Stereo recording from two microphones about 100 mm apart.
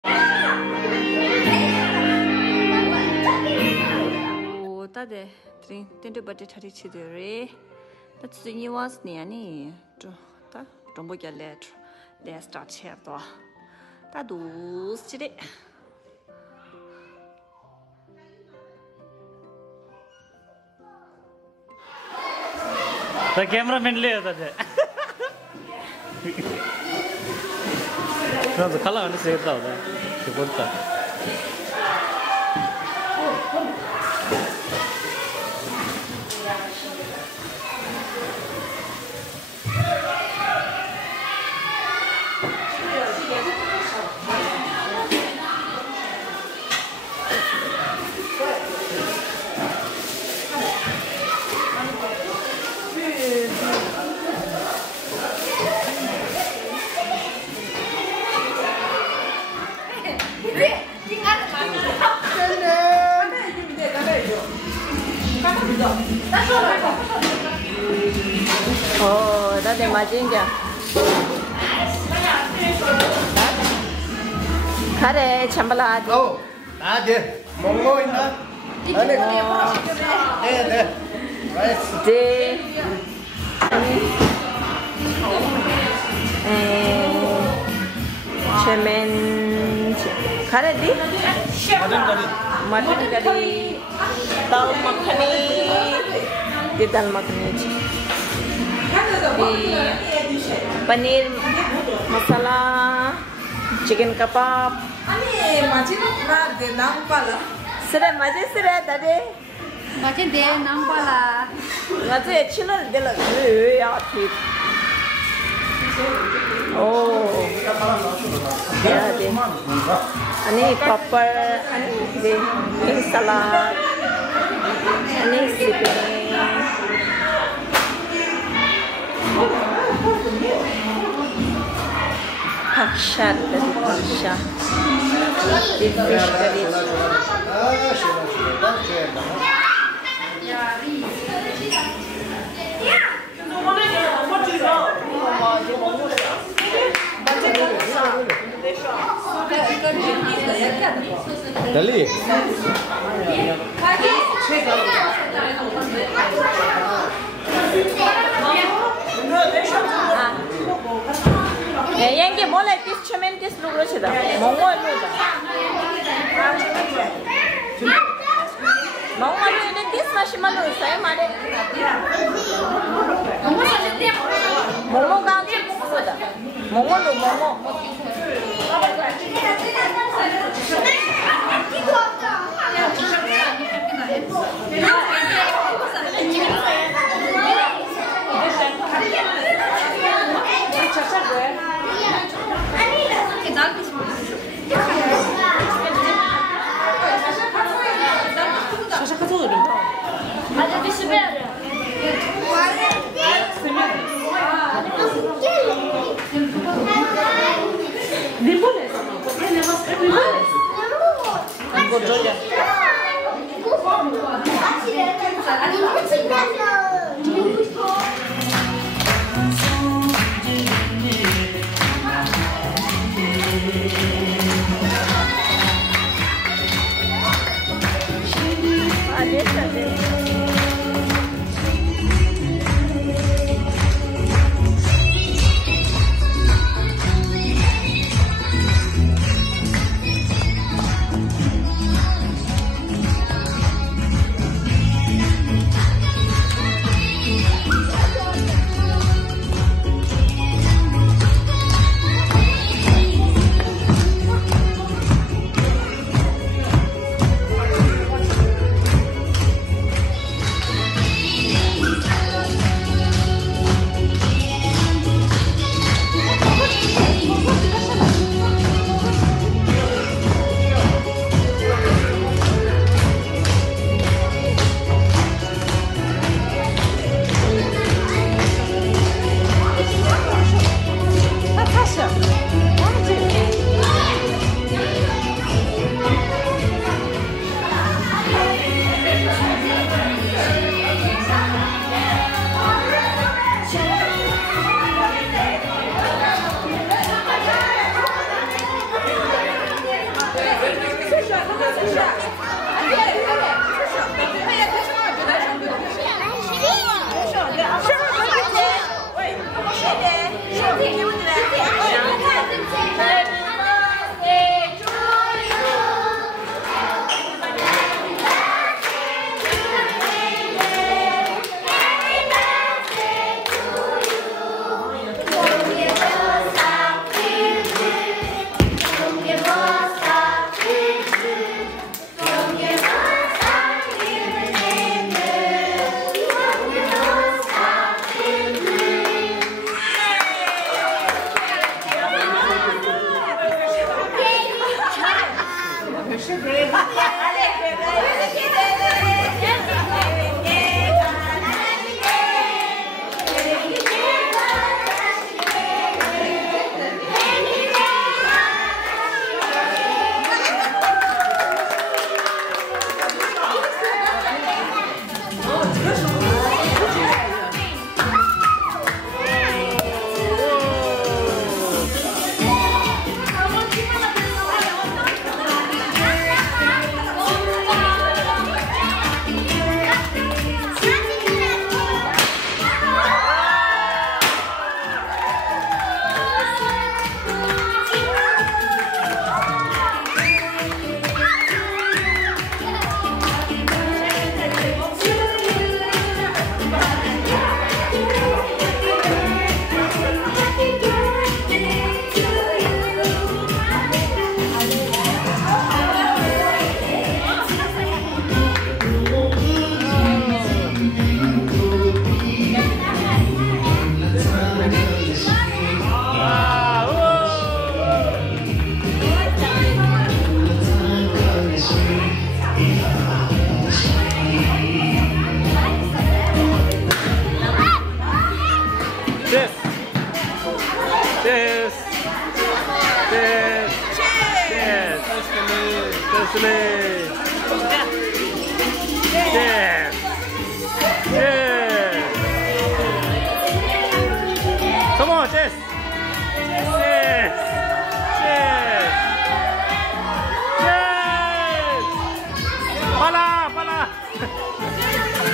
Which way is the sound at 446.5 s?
15° right (ahead or behind).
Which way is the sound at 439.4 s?
10° right (ahead or behind).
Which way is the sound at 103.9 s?
10° right (ahead or behind).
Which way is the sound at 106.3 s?
25° right (ahead or behind).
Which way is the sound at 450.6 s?
5° right (ahead or behind).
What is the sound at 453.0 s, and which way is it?
Music, 15° right (ahead or behind).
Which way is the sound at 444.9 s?
25° right (ahead or behind).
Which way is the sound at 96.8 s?
15° right (ahead or behind).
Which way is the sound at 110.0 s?
55° right (ahead or behind).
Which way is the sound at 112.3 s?
5° right (ahead or behind).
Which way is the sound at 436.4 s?
15° right (ahead or behind).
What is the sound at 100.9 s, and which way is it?
A woman's voice, 5° right (ahead or behind).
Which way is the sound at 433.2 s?
15° right (ahead or behind).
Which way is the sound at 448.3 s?
20° right (ahead or behind).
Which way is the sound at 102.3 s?
20° right (ahead or behind).